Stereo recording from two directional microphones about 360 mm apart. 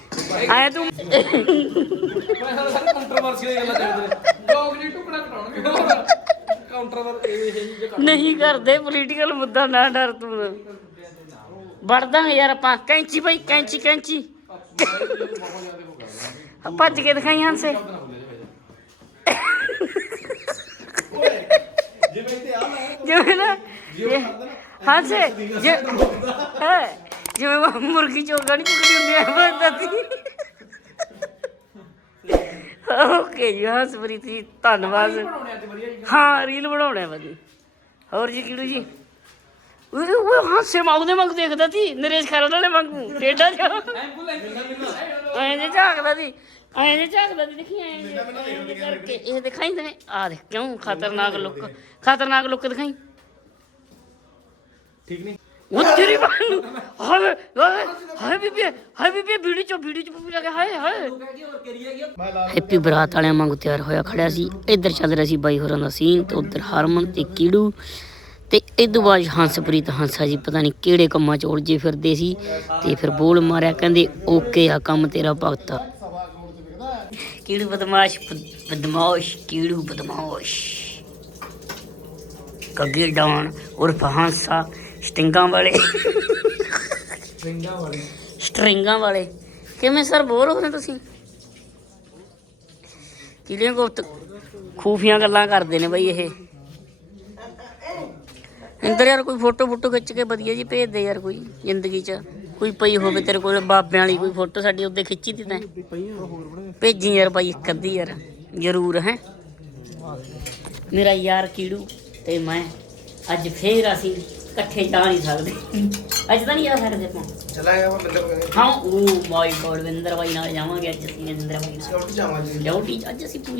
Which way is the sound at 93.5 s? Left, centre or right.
Centre.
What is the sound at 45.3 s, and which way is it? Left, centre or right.
A woman's voice, centre.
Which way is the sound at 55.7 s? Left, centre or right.
Centre.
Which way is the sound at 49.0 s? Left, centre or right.
Centre.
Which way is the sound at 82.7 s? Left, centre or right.
Centre.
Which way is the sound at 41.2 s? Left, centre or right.
Centre.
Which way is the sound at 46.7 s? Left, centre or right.
Left.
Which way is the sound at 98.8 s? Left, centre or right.
Centre.